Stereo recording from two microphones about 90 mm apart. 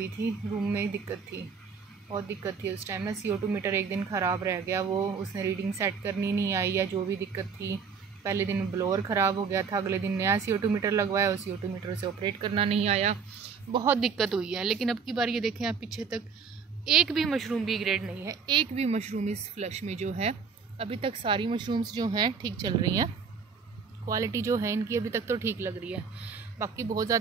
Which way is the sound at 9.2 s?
30° right (ahead or behind).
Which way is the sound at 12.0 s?
55° right (ahead or behind).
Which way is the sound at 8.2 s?
30° right (ahead or behind).